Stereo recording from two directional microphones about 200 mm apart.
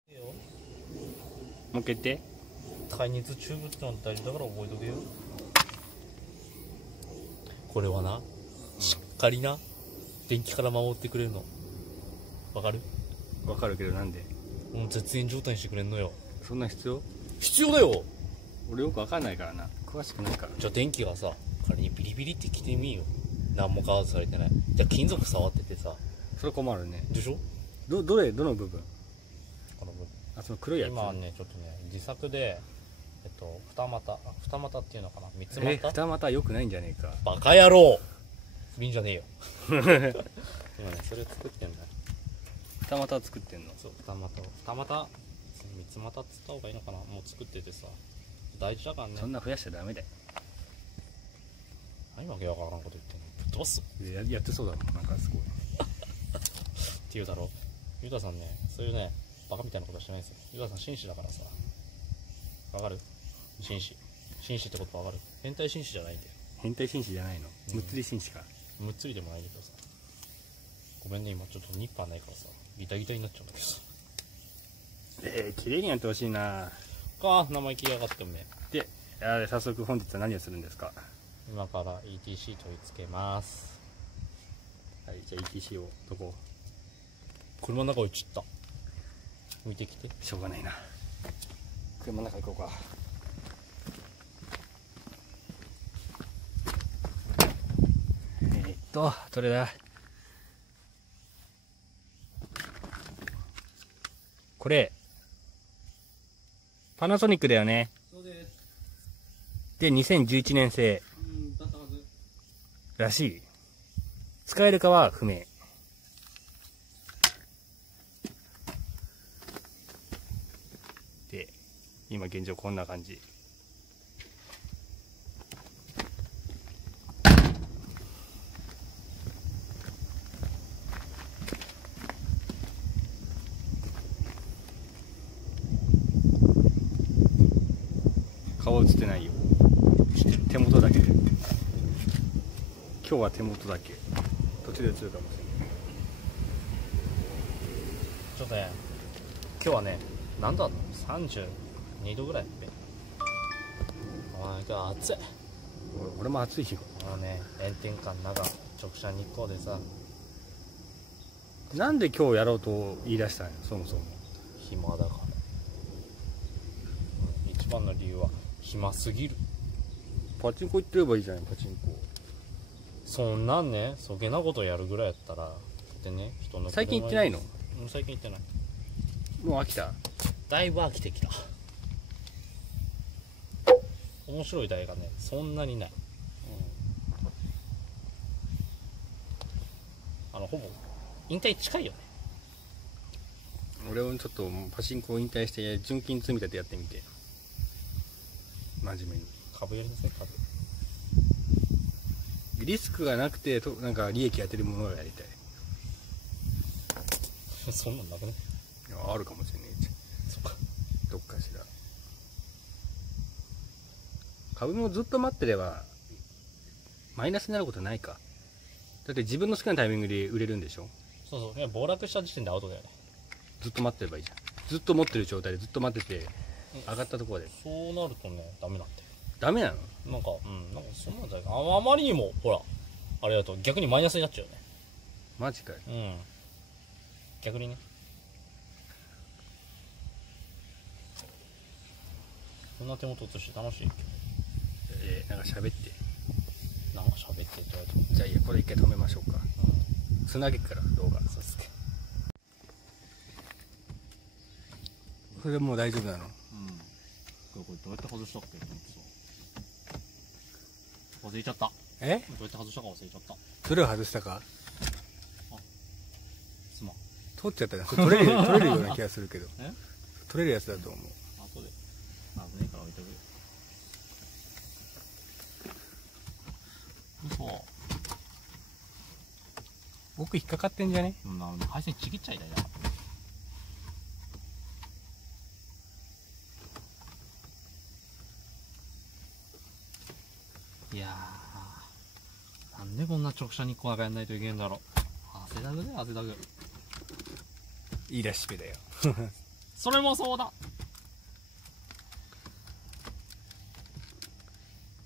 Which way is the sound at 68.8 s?
25° right (ahead or behind).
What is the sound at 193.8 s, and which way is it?
Speech, centre (ahead or behind).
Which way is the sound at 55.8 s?
40° right (ahead or behind).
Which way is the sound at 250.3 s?
5° right (ahead or behind).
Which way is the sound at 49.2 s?
5° right (ahead or behind).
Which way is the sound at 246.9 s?
30° right (ahead or behind).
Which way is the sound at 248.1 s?
Centre (ahead or behind).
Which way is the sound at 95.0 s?
5° right (ahead or behind).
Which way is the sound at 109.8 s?
10° right (ahead or behind).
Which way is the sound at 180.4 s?
40° right (ahead or behind).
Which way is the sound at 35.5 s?
5° right (ahead or behind).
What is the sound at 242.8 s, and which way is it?
Speech, 30° right (ahead or behind).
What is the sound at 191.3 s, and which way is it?
Speech, 35° right (ahead or behind).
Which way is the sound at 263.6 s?
5° right (ahead or behind).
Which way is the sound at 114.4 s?
15° right (ahead or behind).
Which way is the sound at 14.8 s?
35° right (ahead or behind).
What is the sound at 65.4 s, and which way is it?
Speech, 25° right (ahead or behind).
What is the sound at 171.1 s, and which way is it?
Speech, 5° left (ahead or behind).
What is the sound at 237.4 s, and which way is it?
Speech, 30° right (ahead or behind).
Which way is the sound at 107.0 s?
5° right (ahead or behind).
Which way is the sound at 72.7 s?
30° right (ahead or behind).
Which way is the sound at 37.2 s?
35° right (ahead or behind).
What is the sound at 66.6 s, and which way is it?
Speech, 10° right (ahead or behind).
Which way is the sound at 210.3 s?
30° right (ahead or behind).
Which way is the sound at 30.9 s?
25° right (ahead or behind).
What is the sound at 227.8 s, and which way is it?
Speech, 30° right (ahead or behind).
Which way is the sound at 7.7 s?
25° right (ahead or behind).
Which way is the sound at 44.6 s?
25° right (ahead or behind).